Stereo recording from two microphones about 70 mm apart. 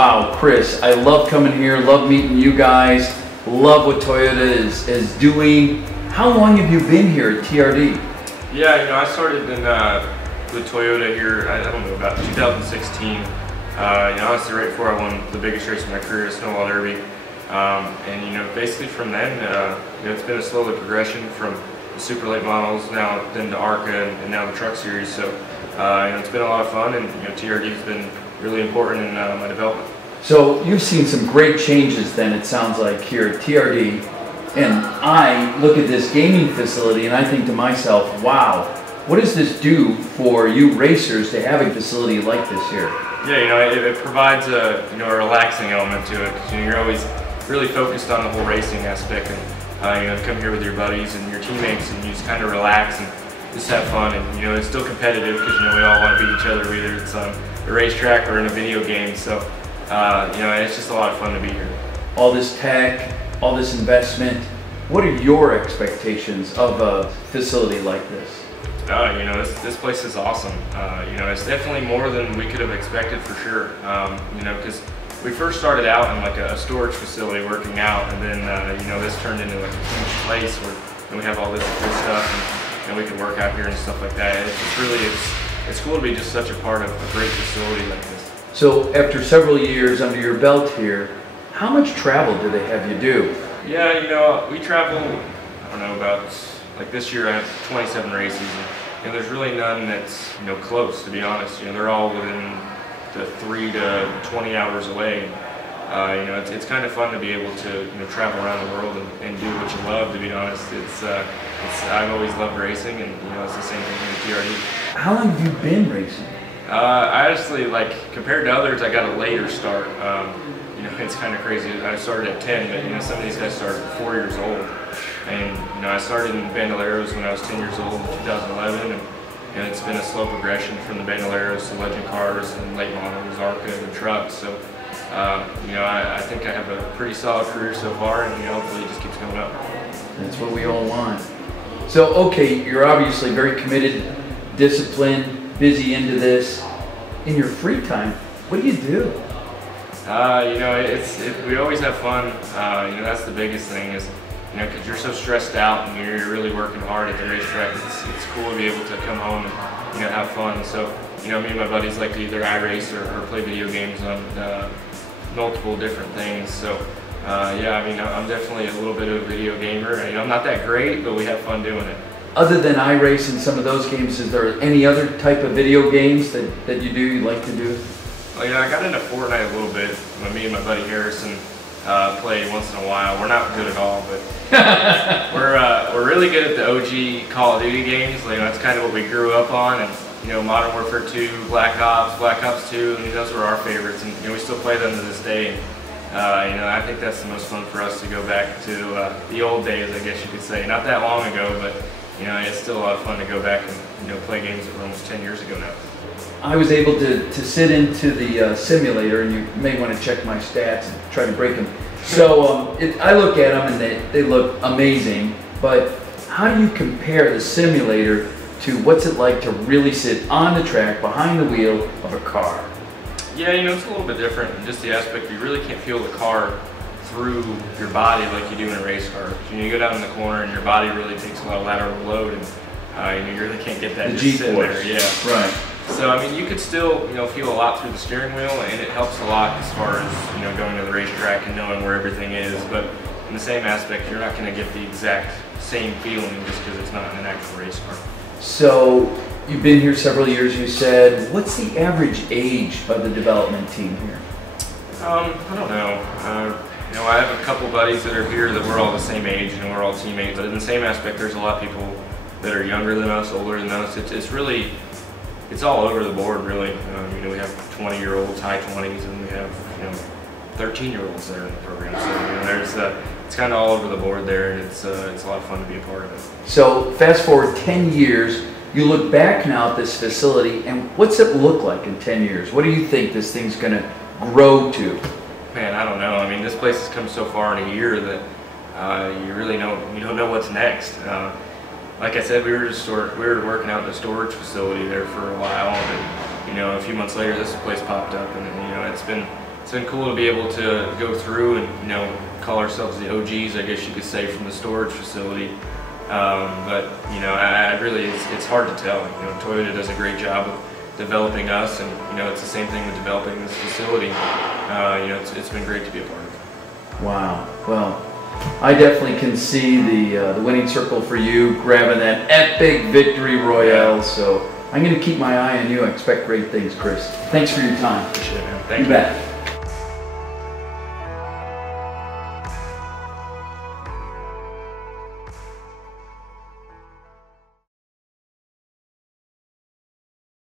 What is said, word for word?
Wow, Chris, I love coming here, love meeting you guys, love what Toyota is, is doing. How long have you been here at T R D? Yeah, you know, I started in uh, with Toyota here, I don't know, about two thousand sixteen. Uh, you know, honestly, right before I won the biggest race of my career, Snowball Derby. Um, and, you know, basically from then, uh, you know, it's been a slow progression from the super late models, now then to ARCA, and, and now the Truck Series. So, uh, you know, it's been a lot of fun, and, you know, T R D has been really important in uh, my development. So, you've seen some great changes then, it sounds like, here at T R D. And I look at this gaming facility and I think to myself, wow, what does this do for you racers to have a facility like this here? Yeah, you know, it, it provides a, you know, a relaxing element to it. You know, you're always really focused on the whole racing aspect, and uh, you know, come here with your buddies and your teammates, and you just kind of relax and just have fun. And you know, it's still competitive because you know we all want to beat each other, whether it's on the racetrack or in a video game. So uh, you know, it's just a lot of fun to be here. All this tech, all this investment. What are your expectations of a facility like this? Uh, you know, this, this place is awesome. Uh, you know, it's definitely more than we could have expected for sure. Um, you know, because we first started out in like a storage facility working out, and then uh, you know, this turned into like a huge place where you know, we have all this good stuff, and, and we can work out here and stuff like that. It's just really, it's it's cool to be just such a part of a great facility like this. So after several years under your belt here, how much travel do they have you do? Yeah, you know, we travel, I don't know, about, like this year I have twenty-seven races, and, and there's really none that's, you know, close, to be honest. You know, they're all within the three to twenty hours away. Uh, you know, it's, it's kind of fun to be able to, you know, travel around the world and, and do what you love, to be honest. It's, uh, it's, I've always loved racing, and, you know, it's the same thing with T R D. How long have you been racing? Uh, I honestly, like, compared to others, I got a later start. Um, You know, it's kind of crazy. I started at ten, but you know, some of these guys started at four years old. And you know, I started in Bandoleros when I was ten years old in two thousand eleven, and, and it's been a slow progression from the Bandoleros to Legend Cars and late models, ARCA, and trucks. So, uh, you know, I, I think I have a pretty solid career so far, and you know, hopefully it just keeps going up. That's what we all want. So, okay, you're obviously very committed, disciplined, busy into this. In your free time, what do you do? Uh, you know, it's it, we always have fun. Uh, you know, that's the biggest thing is, you know, because you're so stressed out and you're really working hard at the racetrack. It's it's cool to be able to come home and you know have fun. So you know, me and my buddies like to either iRace or, or play video games on uh, multiple different things. So uh, yeah, I mean, I'm definitely a little bit of a video gamer. You know, I'm not that great, but we have fun doing it. Other than iRace and some of those games, is there any other type of video games that that you do you like to do? Well, you know, I got into Fortnite a little bit when me and my buddy Harrison uh, play once in a while. We're not good at all, but we're uh, we're really good at the O G Call of Duty games. You know, that's kind of what we grew up on, and you know, Modern Warfare two, Black Ops, Black Ops two, and those were our favorites, and you know, we still play them to this day. And, uh, you know, I think that's the most fun for us to go back to uh, the old days, I guess you could say. Not that long ago, but you know, it's still a lot of fun to go back and you know, play games that were almost ten years ago now. I was able to, to sit into the uh, simulator, and you may want to check my stats and try to break them. So um, it, I look at them and they, they look amazing, but how do you compare the simulator to what's it like to really sit on the track behind the wheel of a car? Yeah, you know, it's a little bit different in just the aspect you really can't feel the car through your body like you do in a race car. You know, you go down in the corner and your body really takes a lot of lateral load, and uh, you know, you really can't get that the just sitting there. Yeah, right. So I mean, you could still you know feel a lot through the steering wheel, and it helps a lot as far as you know going to the racetrack and knowing where everything is. But in the same aspect, you're not going to get the exact same feeling just because it's not an actual race car. So you've been here several years, you said. What's the average age of the development team here? Um, I don't know. Uh, you know, I have a couple buddies that are here that we're all the same age and we're all teammates. But in the same aspect, there's a lot of people that are younger than us, older than us. It's, it's really, it's all over the board, really. Um, you know, we have twenty-year-olds, high twenties, and we have you know thirteen-year-olds there in the program. So you know, there's uh, it's kind of all over the board there, and it's uh, it's a lot of fun to be a part of it. So fast forward ten years, you look back now at this facility, and what's it look like in ten years? What do you think this thing's going to grow to? Man, I don't know. I mean, this place has come so far in a year that uh, you really don't you don't know what's next. Uh, like I said, we were just sort we were working out in the storage facility there for a while, and you know, a few months later, this place popped up, and you know, it's been it's been cool to be able to go through and you know call ourselves the O Gs, I guess you could say, from the storage facility. Um, but you know, I, I really it's, it's hard to tell. You know, Toyota does a great job of developing us, and you know, it's the same thing with developing this facility. Uh, you know, it's, it's been great to be a part of. Wow. Well, I definitely can see the uh, the winning circle for you, grabbing that epic victory royale. So I'm going to keep my eye on you. I expect great things, Chris. Thanks for your time. Appreciate it, man. Thank you. You bet.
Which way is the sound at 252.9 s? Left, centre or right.
Centre.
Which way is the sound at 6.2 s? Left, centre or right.
Centre.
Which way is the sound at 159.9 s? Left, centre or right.
Centre.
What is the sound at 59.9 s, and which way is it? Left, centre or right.
Speech, centre.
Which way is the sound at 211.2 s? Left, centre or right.
Centre.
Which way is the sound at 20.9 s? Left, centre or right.
Centre.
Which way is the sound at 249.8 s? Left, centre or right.
Centre.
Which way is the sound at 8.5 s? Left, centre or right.
Centre.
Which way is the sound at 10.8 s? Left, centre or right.
Centre.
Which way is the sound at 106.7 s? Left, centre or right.
Centre.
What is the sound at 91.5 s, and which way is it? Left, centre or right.
Speech, centre.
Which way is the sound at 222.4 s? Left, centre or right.
Centre.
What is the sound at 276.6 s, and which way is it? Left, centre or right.
Speech, centre.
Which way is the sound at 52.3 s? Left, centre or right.
Centre.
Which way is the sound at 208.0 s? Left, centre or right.
Centre.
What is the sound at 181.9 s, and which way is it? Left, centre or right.
A man's voice, centre.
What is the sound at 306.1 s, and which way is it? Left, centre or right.
Speech, centre.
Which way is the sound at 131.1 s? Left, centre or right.
Centre.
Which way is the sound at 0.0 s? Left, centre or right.
Centre.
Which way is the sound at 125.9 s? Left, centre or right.
Centre.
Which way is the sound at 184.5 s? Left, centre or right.
Centre.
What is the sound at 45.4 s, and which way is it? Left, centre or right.
Speech, centre.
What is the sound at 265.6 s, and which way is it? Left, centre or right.
Speech, centre.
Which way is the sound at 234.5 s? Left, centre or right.
Centre.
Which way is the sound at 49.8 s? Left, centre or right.
Centre.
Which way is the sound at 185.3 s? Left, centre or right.
Centre.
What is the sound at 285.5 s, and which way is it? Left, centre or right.
Speech, centre.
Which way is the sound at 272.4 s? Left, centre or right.
Centre.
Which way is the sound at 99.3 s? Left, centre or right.
Centre.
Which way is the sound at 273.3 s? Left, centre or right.
Centre.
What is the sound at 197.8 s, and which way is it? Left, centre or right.
A man's voice, centre.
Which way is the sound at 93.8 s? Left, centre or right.
Centre.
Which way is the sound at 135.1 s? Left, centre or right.
Centre.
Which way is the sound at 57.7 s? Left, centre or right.
Centre.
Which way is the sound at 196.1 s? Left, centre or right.
Centre.